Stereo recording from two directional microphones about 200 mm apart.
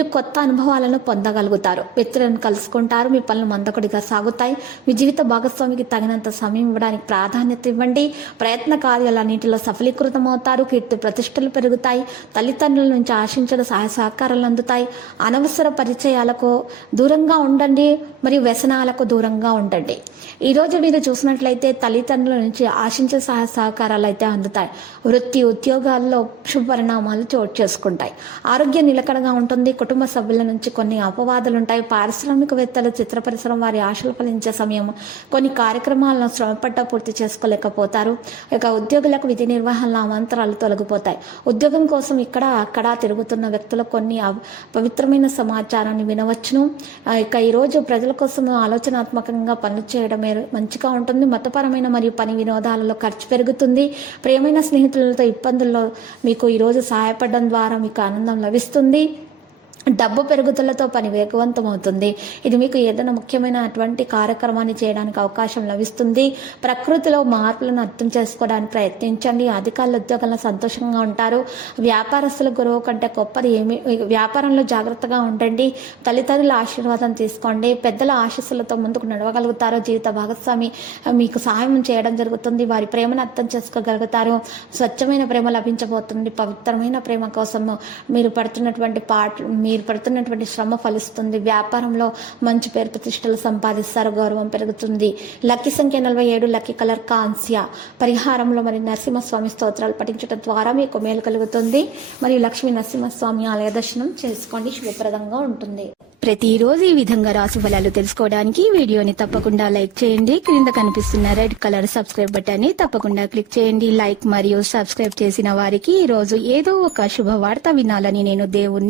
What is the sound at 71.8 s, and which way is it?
A woman's voice, 45° right (ahead or behind).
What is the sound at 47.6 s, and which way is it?
A woman's voice, 45° right (ahead or behind).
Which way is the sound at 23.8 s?
45° right (ahead or behind).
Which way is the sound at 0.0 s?
50° right (ahead or behind).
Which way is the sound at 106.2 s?
65° right (ahead or behind).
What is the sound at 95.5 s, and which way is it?
A woman's voice, 40° right (ahead or behind).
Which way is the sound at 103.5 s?
10° right (ahead or behind).